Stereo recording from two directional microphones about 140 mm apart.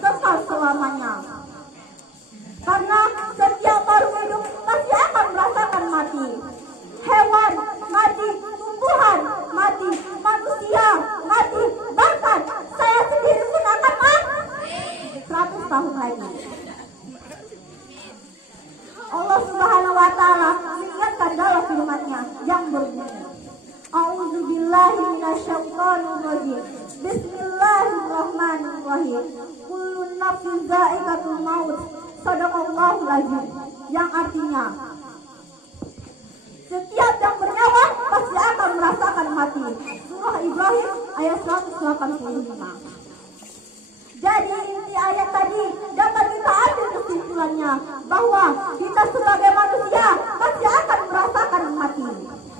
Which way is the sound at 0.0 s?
25° right (ahead or behind).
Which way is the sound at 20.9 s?
25° right (ahead or behind).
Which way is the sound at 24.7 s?
25° right (ahead or behind).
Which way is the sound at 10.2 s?
25° right (ahead or behind).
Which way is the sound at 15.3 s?
20° right (ahead or behind).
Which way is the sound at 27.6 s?
25° right (ahead or behind).